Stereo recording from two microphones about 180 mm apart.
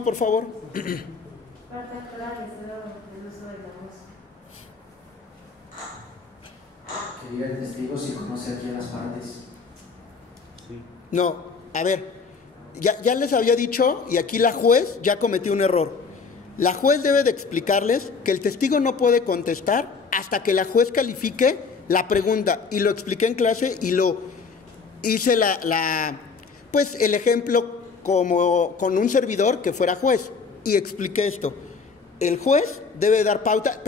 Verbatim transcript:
Por favor. Parte actual del uso de la voz. Quería el testigo si conoce aquí a las partes. Sí. No, a ver, ya, ya les había dicho, y aquí la juez ya cometió un error. La juez debe de explicarles que el testigo no puede contestar hasta que la juez califique la pregunta, y lo expliqué en clase y lo hice la, la pues el ejemplo como con un servidor que fuera juez, y expliqué esto. El juez debe dar pauta.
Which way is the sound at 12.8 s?
55° left (ahead or behind).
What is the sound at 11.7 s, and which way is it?
A man's voice, 40° left (ahead or behind).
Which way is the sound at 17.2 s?
50° left (ahead or behind).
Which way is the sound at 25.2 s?
50° left (ahead or behind).